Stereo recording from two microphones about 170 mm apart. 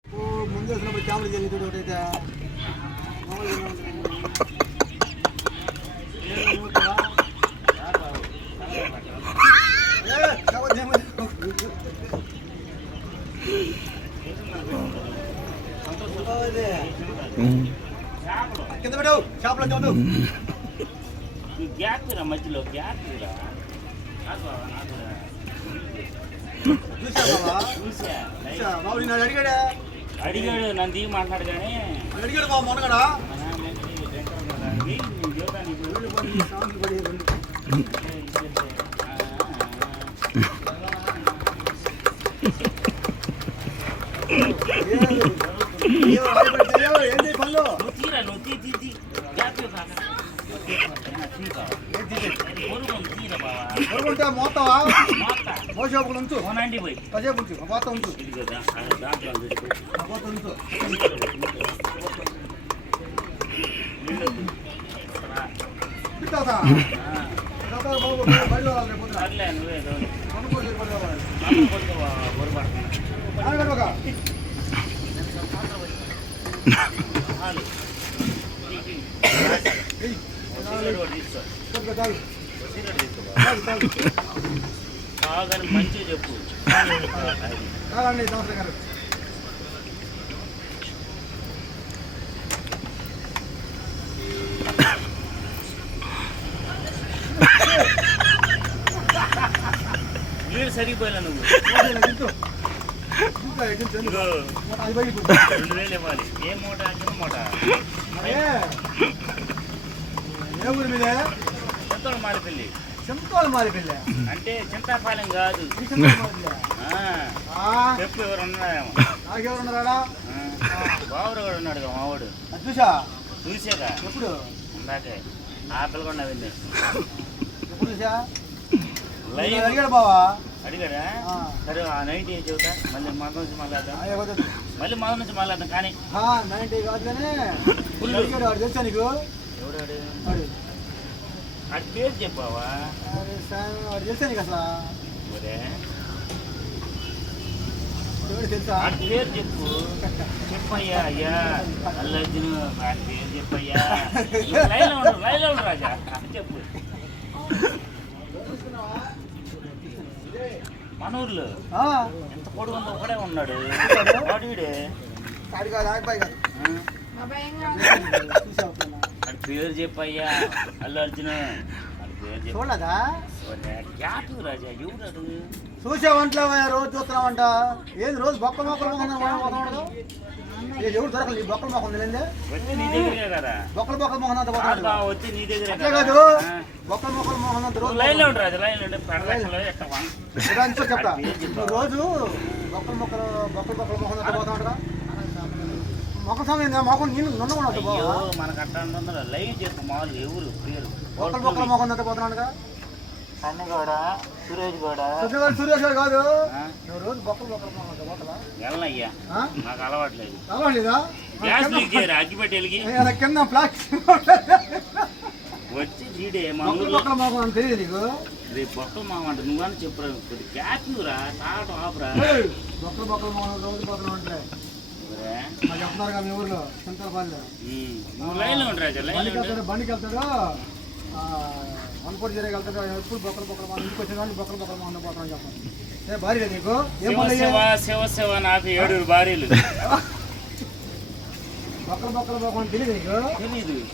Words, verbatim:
ముందు వచ్చినప్పుడు కామెడీ జరిగింది ఒకటైతే కింద పెట్టు షాప్లో చూడు గ్యాప్ రా మధ్యలో గ్యాప్ రా చూసా బాబా చూసా బాబు నేను అడిగాడా అడిగాడు నన్ను దిగి మాట్లాడగానే అడిగాడు బాబు మొన్నగడా ఏంటి పనులు తీరా నువ్వు తీ తీ తీ కొనుక్కుంటా మోతావా మోసేపు ఉంచు పోయి పసేపు ఉంచు పోత ఉంచు పోత ఉంచు బాబు బయట బాగా మంచిగా చెప్పు వీడు సరిపోయినా నువ్వు రెండు వేలు ఇవ్వాలి ఏ మూట అంటే మూట ఏ ఊరి మీద చింతోళ మారిపల్లి చింతోళ మారిపల్లి అంటే చింతాపాలెం కాదు చెప్పు ఎవరు ఉన్నారేమో నాకెవరు ఉన్నారా బావురు కూడా ఉన్నాడు మావాడు చూసా చూసాక ఎప్పుడు ఇందాకే ఆకలి కూడా వెళ్ళి ఎప్పుడు చూసా అడిగాడు బావా అడిగాడా సరే ఆ నైన్టీ చెబుతా మళ్ళీ మన నుంచి మాట్లాడదాం మళ్ళీ మన నుంచి మాట్లాడదాం కానీ నైన్టీ కాదు కానీ తెలుసా నీకు ఎవడాడు అది పేరు చెప్పావా తెలుసా నీకు అసలు అది పేరు చెప్పు చెప్పయ్యా అయ్యా అల్లర్జున్ వాడి పేరు చెప్పయ్యా లైన్లో ఉండరు లైన్లో ఉండరు రాజా చెప్పు మన ఊర్లో ఎంత పొడుగు ఉందో ఒకడే ఉన్నాడు వాడిడే అది పేరు చెప్పయ్యా అల్లు అర్జున్ అది పేరు చూడదా జాతు రాజా ఎవరు చూసావంటా రోజు చూస్తున్నావంట ఏది రోజు బొక్కల మొక్కలు ఎవరు దొరకలేదు బొక్కల మొక్క ఉంది నీ దగ్గరే కదా బొక్కల బొక్కల మొహం అంత వచ్చి నీ దగ్గర కాదు బొక్కల మొక్కల మొహం అంత రోజు లైన్లో ఉంటారు లైన్లో చెప్తా రోజు బొక్కల మొక్కలు బొక్కల బొక్కల మొహం అంత పోతా ఉంటారా మొక్క సమయం మొక్క నేను నున్న మనకు అట్లా లైవ్ చెప్పు మామూలు ఎవరు పేరు బొక్కల బొక్కల మొహం అంత పోతున్నాడుగా అన్నగాడ సురేష్ గౌడ సురేష్ గారు కాదు రోజు బొక్కలు బొక్కలు వెళ్ళయ్యా నాకు అలవాట్లేదు అలవాట్లేదా గ్యాస్ లీక్ చేయరా అగ్గిపెట్టి వెలిగి కింద ప్లాస్టిక్ వచ్చి జీడే బొక్కల మొహం అని తెలియదు నీకు రేపు బొక్కల మొహం అంటే నువ్వని చెప్పురా కొద్ది గ్యాస్ నువ్వురా తాగటం ఆపురా బొక్కల బొక్కల మొహం రోజు పోతున్నావు అంటే చెప్తున్నారు కదా మీ ఊర్లో చింతలపల్లి లైన్లో ఉంటారు బండికి వెళ్తాడు అనుకోటి జరగలుగుతాడు ఎప్పుడు బొక్కలు బొక్కలు మా ఇంటికి వచ్చిన కానీ బొక్కలు బొక్కలు మా పోతామని చెప్పాను ఏ భార్య నీకు శివ శివ నాకు ఏడుగురు భార్యలు బొక్కలు బొక్కలు బొక్కలు తెలియదు నీకు తెలీదు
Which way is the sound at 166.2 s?
5° left (ahead or behind).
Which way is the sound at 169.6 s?
10° right (ahead or behind).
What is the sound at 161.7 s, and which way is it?
Speech, 5° right (ahead or behind).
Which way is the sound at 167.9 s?
10° left (ahead or behind).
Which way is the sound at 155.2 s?
10° right (ahead or behind).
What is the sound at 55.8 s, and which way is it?
A man's voice, centre (ahead or behind).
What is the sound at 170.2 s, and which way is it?
Speech, centre (ahead or behind).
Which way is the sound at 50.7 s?
Centre (ahead or behind).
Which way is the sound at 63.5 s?
15° left (ahead or behind).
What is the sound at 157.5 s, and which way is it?
Hiccup, 15° right (ahead or behind).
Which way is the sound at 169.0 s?
Centre (ahead or behind).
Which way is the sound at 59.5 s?
Centre (ahead or behind).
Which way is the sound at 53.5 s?
Centre (ahead or behind).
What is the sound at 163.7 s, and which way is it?
Speech, 5° right (ahead or behind).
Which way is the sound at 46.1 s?
5° right (ahead or behind).